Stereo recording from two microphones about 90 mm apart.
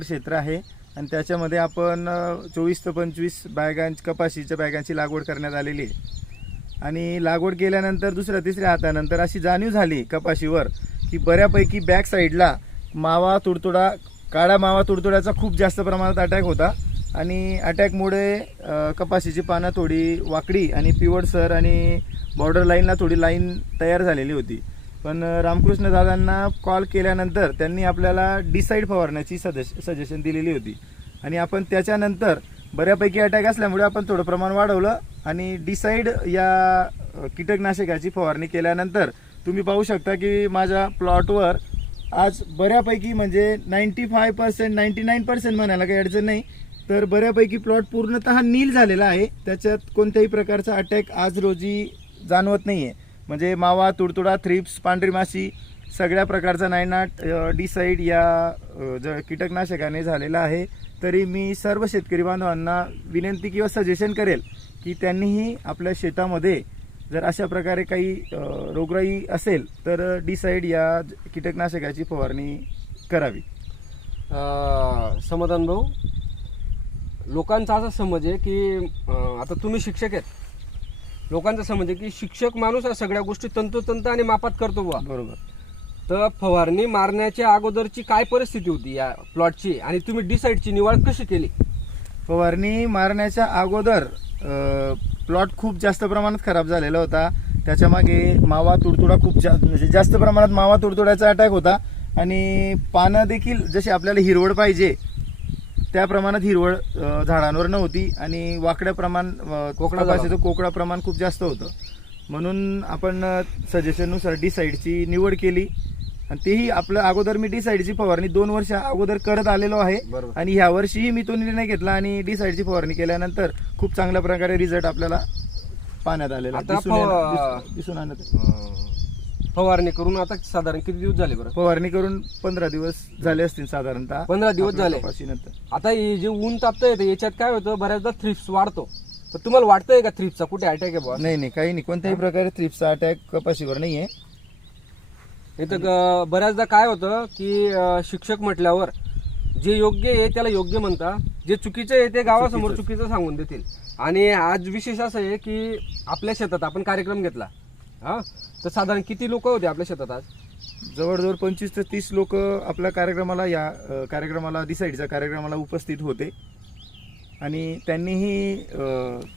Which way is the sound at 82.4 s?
35° left (ahead or behind).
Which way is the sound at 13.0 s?
10° left (ahead or behind).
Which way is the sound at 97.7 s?
20° right (ahead or behind).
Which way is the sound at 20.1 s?
40° right (ahead or behind).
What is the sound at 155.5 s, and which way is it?
Speech, 5° left (ahead or behind).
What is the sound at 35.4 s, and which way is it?
Speech, 30° right (ahead or behind).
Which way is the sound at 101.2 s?
55° left (ahead or behind).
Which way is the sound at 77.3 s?
35° left (ahead or behind).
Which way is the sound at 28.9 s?
5° right (ahead or behind).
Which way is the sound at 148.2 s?
25° left (ahead or behind).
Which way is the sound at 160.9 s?
15° right (ahead or behind).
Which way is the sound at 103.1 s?
50° left (ahead or behind).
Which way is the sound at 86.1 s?
35° left (ahead or behind).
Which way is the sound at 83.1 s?
25° left (ahead or behind).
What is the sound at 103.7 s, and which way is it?
Speech, 5° left (ahead or behind).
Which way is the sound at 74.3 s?
40° left (ahead or behind).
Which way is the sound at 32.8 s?
25° right (ahead or behind).